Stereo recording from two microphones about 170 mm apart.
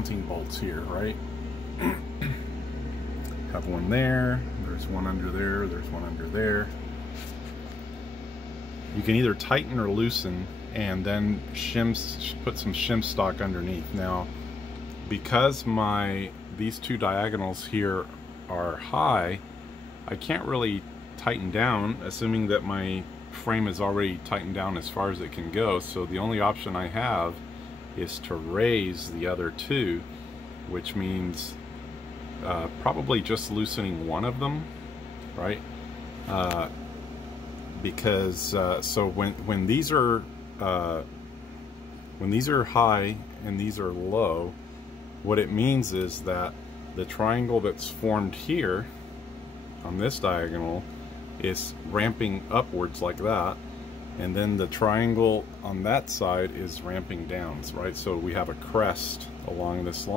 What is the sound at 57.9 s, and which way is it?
Speech, 10° left (ahead or behind).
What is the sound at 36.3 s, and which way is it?
Speech, 5° left (ahead or behind).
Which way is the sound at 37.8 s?
20° left (ahead or behind).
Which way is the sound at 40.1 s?
10° left (ahead or behind).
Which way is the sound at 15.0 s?
5° left (ahead or behind).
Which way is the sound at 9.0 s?
Centre (ahead or behind).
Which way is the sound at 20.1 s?
5° left (ahead or behind).